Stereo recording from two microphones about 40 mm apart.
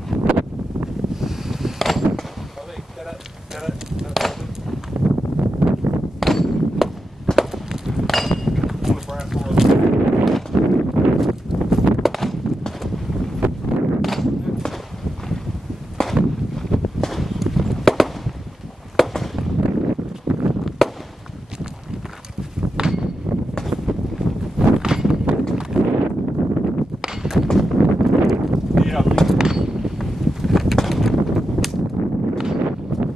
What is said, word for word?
Get it, get it.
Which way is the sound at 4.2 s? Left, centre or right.
Centre.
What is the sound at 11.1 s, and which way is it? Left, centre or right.
Horse, centre.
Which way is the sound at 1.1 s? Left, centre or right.
Centre.